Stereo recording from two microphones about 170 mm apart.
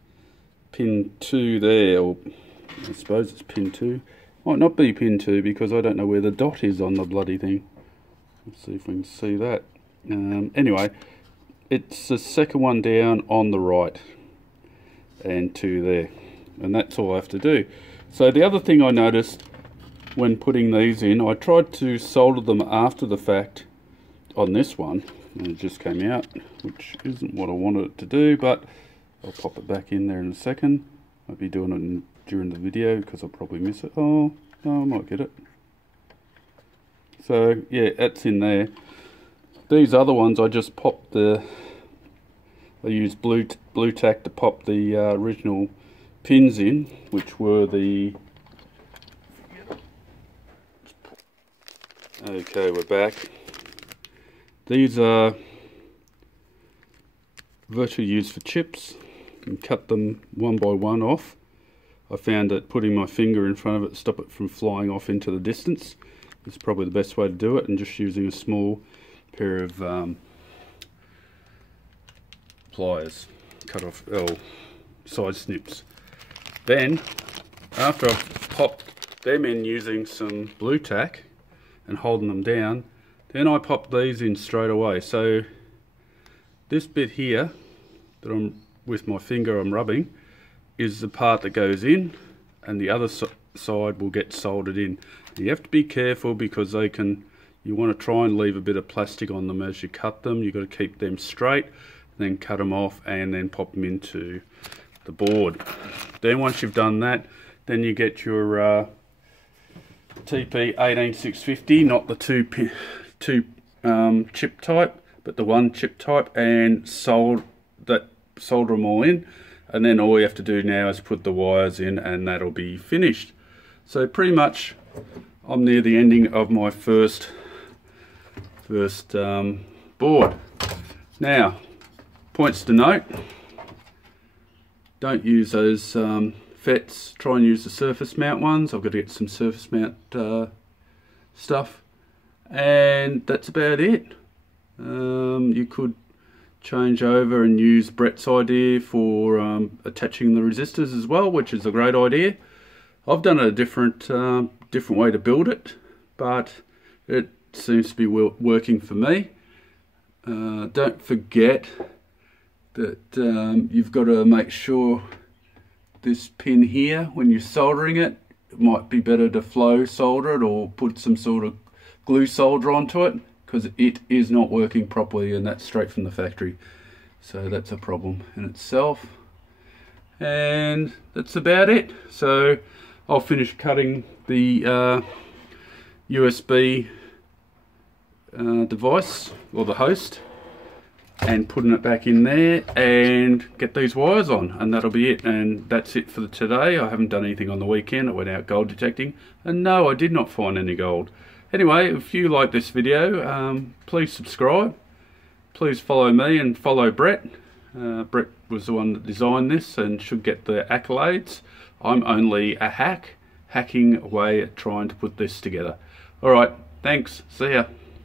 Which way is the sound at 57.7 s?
Centre (ahead or behind).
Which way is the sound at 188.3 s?
Centre (ahead or behind).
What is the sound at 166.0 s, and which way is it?
Speech, centre (ahead or behind).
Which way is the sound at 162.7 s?
Centre (ahead or behind).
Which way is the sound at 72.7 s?
Centre (ahead or behind).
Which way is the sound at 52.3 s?
Centre (ahead or behind).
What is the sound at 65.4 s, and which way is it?
Speech, centre (ahead or behind).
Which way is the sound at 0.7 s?
Centre (ahead or behind).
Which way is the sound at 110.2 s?
5° right (ahead or behind).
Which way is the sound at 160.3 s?
Centre (ahead or behind).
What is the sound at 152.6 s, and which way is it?
Speech, centre (ahead or behind).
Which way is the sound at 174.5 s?
Centre (ahead or behind).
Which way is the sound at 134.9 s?
Centre (ahead or behind).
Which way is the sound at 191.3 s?
5° left (ahead or behind).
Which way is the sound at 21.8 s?
5° right (ahead or behind).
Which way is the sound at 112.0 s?
20° right (ahead or behind).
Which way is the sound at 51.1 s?
15° right (ahead or behind).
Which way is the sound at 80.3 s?
15° right (ahead or behind).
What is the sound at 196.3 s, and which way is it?
Speech, centre (ahead or behind).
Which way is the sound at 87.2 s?
Centre (ahead or behind).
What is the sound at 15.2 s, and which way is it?
Speech, centre (ahead or behind).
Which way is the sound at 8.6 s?
Centre (ahead or behind).